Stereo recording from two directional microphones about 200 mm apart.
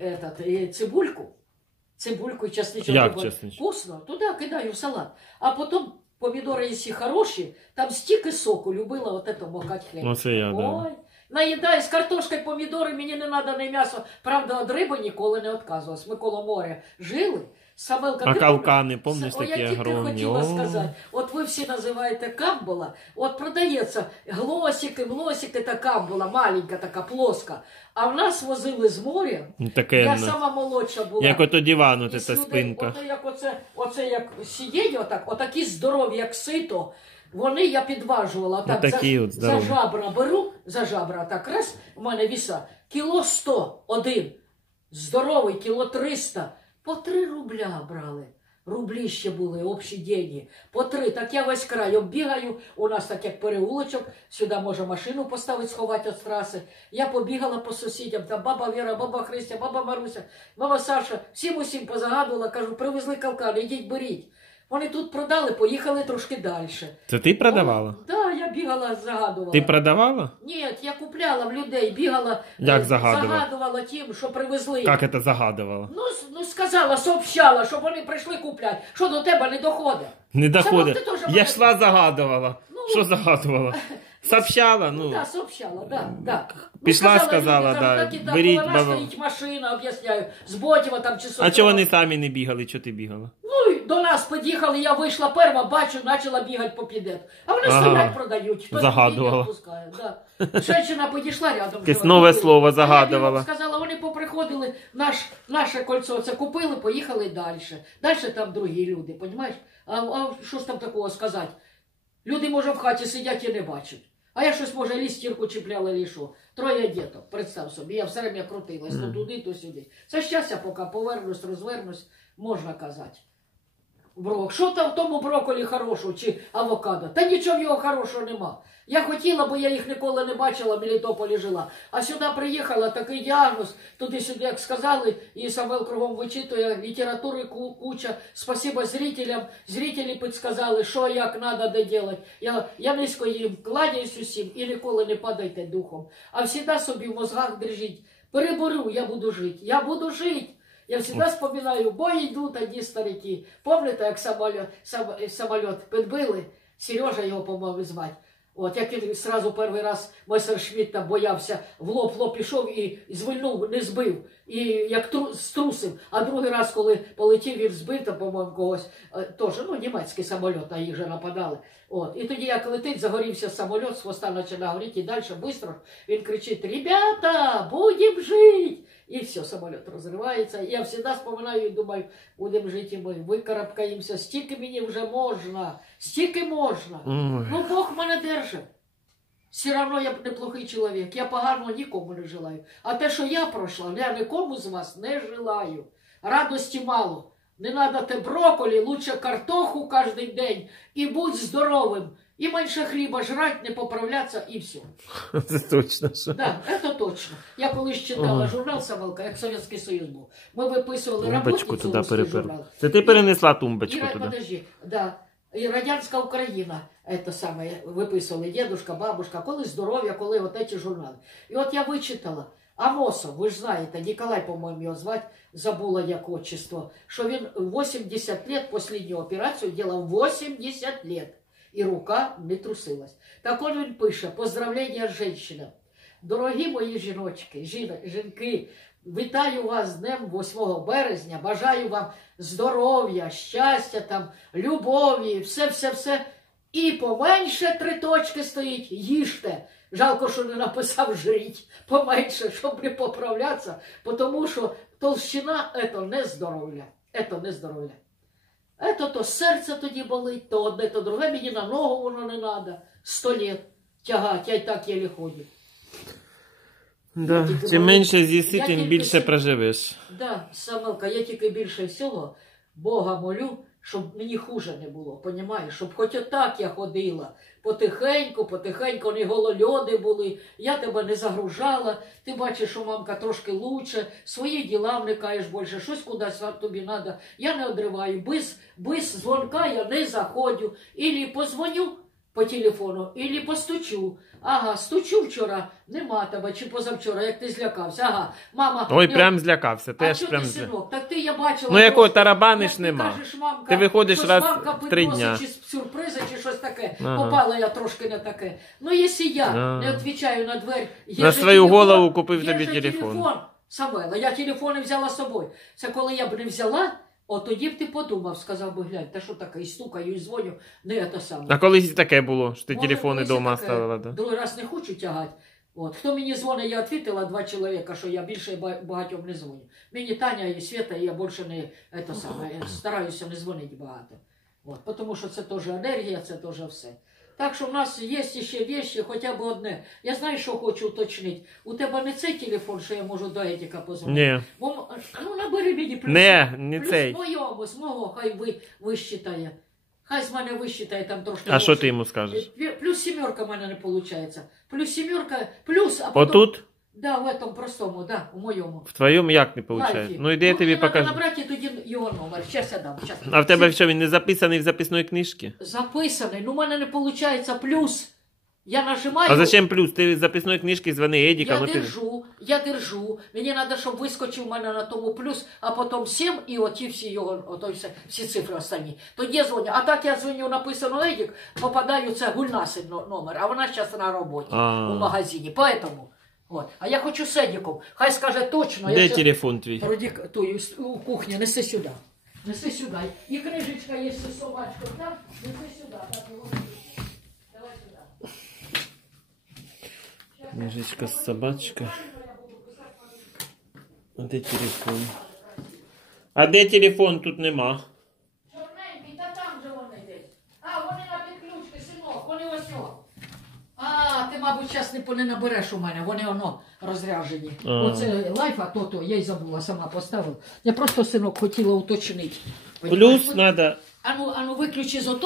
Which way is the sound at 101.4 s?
Centre (ahead or behind).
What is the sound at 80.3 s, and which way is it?
Speech, 35° right (ahead or behind).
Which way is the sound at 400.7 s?
40° right (ahead or behind).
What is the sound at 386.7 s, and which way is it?
Speech, 5° right (ahead or behind).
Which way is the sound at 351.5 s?
5° right (ahead or behind).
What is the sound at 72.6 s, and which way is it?
Speech, 40° right (ahead or behind).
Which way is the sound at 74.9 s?
40° right (ahead or behind).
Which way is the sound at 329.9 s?
5° right (ahead or behind).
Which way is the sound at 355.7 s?
5° right (ahead or behind).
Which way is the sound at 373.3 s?
5° right (ahead or behind).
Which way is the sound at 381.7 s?
5° right (ahead or behind).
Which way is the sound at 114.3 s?
5° right (ahead or behind).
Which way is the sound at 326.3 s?
5° right (ahead or behind).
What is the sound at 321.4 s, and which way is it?
Speech, centre (ahead or behind).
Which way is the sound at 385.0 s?
5° right (ahead or behind).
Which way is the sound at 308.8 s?
Centre (ahead or behind).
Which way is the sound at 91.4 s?
40° right (ahead or behind).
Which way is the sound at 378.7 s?
5° right (ahead or behind).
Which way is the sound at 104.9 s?
5° right (ahead or behind).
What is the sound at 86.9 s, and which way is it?
Speech, 45° right (ahead or behind).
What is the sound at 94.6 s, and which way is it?
Speech, centre (ahead or behind).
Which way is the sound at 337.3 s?
5° right (ahead or behind).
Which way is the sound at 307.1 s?
Centre (ahead or behind).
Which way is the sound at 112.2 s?
Centre (ahead or behind).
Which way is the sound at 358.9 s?
5° right (ahead or behind).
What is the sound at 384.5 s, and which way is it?
Speech, 25° right (ahead or behind).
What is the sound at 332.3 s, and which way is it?
Speech, centre (ahead or behind).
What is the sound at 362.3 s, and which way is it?
Speech, centre (ahead or behind).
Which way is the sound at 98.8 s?
30° right (ahead or behind).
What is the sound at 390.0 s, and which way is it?
Speech, 50° right (ahead or behind).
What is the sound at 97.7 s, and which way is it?
A man's voice, 40° right (ahead or behind).